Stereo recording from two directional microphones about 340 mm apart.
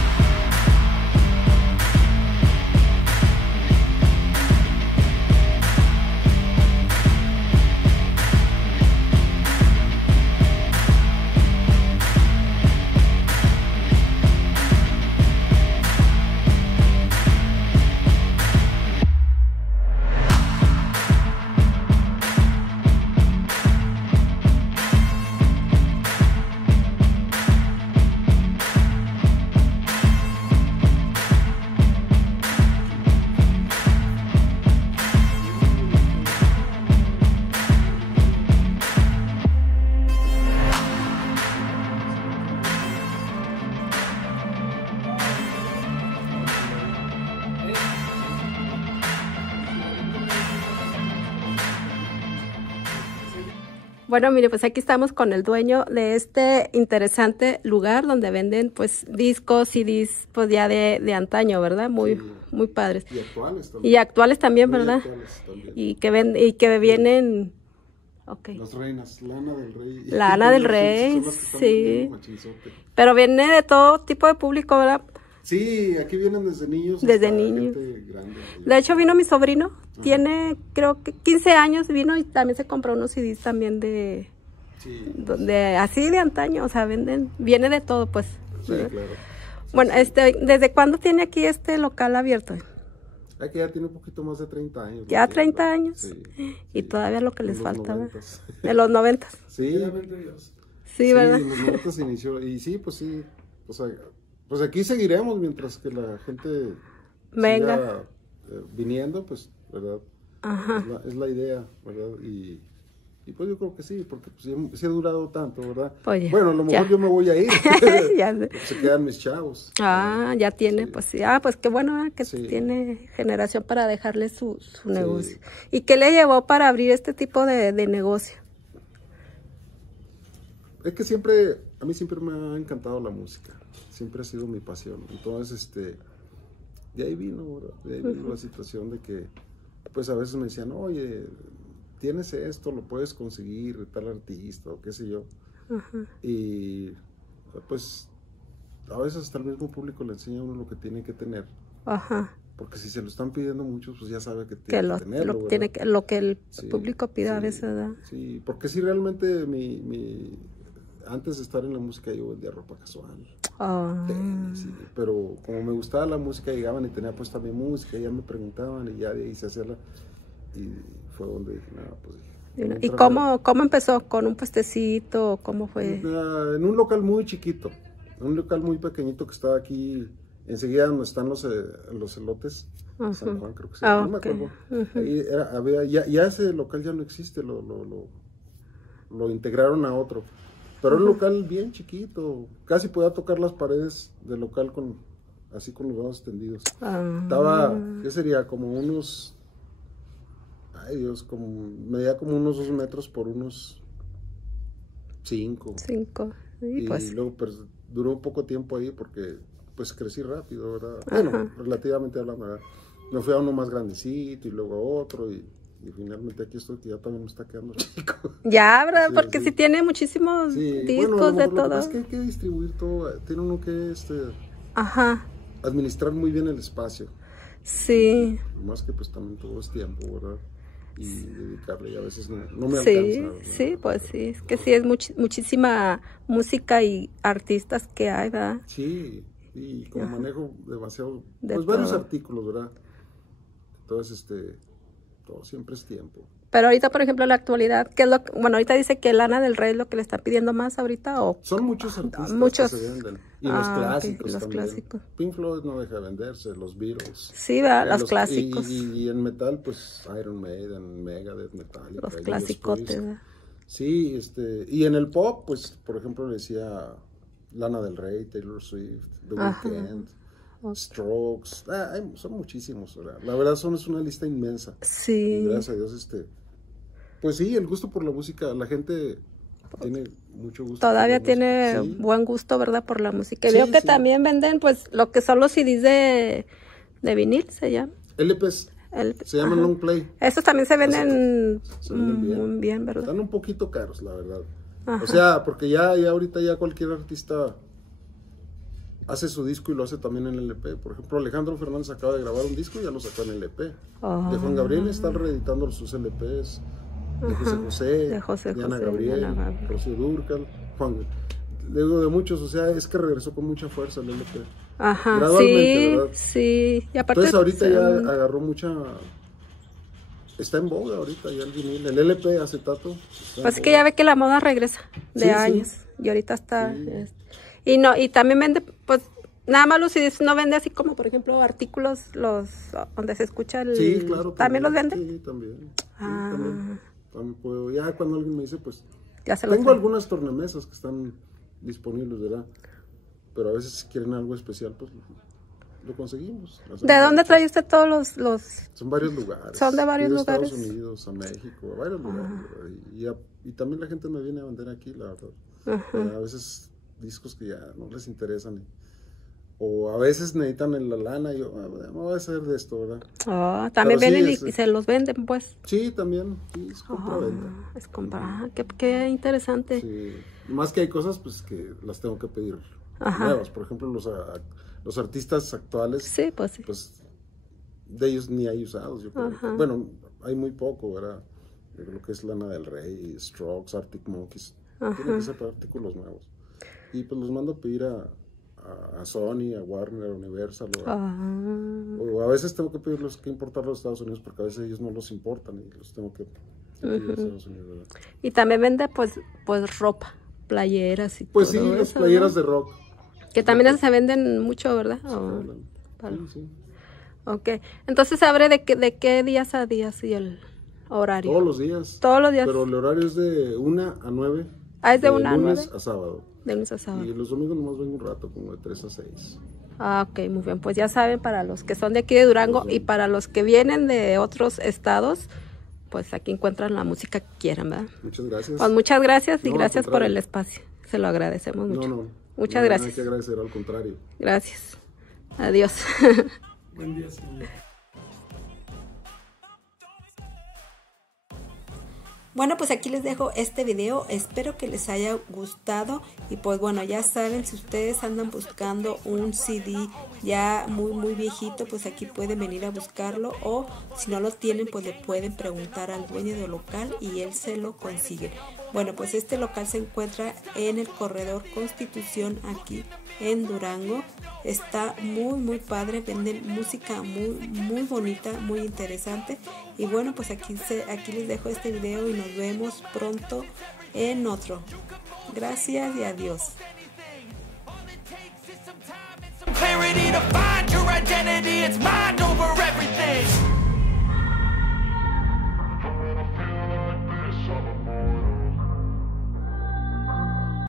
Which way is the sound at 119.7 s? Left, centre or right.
Centre.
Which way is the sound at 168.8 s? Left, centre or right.
Centre.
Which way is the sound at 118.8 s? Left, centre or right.
Centre.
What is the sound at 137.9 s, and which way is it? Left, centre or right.
Speech, centre.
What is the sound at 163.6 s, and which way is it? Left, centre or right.
Speech, centre.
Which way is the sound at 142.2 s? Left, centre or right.
Centre.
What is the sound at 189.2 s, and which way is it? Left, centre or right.
A woman's voice, centre.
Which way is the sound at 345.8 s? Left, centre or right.
Centre.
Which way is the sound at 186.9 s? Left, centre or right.
Centre.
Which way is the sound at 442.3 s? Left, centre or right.
Centre.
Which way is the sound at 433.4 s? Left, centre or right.
Centre.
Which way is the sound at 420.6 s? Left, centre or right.
Centre.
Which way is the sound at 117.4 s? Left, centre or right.
Centre.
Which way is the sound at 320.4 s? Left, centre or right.
Centre.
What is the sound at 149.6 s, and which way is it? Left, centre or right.
Speech, centre.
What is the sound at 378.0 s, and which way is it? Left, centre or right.
Speech, centre.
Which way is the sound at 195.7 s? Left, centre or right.
Centre.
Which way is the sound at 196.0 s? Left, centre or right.
Centre.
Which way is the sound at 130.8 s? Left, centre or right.
Centre.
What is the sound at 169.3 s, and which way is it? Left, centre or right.
Speech, centre.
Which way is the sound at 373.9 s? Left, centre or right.
Centre.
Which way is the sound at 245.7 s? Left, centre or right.
Centre.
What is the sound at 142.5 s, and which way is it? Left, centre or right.
Speech, centre.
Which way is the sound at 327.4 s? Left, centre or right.
Centre.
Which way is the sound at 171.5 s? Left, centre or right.
Centre.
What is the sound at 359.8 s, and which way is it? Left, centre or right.
A man's voice, centre.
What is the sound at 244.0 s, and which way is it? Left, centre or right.
Speech, centre.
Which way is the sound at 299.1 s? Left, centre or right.
Centre.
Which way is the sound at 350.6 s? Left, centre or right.
Centre.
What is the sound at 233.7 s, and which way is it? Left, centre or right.
Speech, centre.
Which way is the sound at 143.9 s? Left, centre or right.
Centre.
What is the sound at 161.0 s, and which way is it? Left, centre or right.
Speech, centre.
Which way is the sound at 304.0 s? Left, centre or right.
Centre.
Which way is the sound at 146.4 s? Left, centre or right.
Centre.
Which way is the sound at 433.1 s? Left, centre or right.
Centre.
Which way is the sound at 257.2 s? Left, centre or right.
Centre.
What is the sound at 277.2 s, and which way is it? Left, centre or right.
Speech, centre.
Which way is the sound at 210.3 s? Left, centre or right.
Centre.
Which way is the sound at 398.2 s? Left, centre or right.
Centre.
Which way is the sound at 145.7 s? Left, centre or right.
Centre.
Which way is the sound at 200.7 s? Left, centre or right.
Centre.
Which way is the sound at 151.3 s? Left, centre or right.
Centre.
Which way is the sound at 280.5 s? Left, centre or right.
Centre.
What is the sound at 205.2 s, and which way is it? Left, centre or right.
A woman's voice, centre.